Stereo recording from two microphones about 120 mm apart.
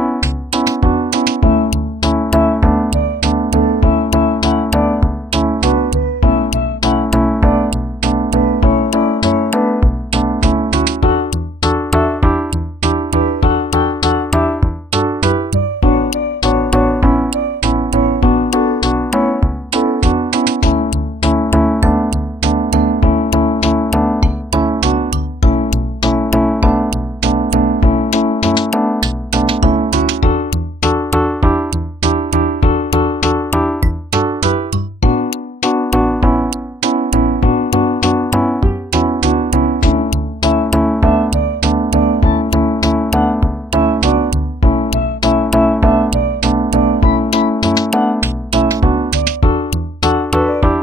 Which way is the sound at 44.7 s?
45° left (ahead or behind).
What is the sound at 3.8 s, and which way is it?
Music, 45° left (ahead or behind).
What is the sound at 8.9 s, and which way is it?
Music, 35° left (ahead or behind).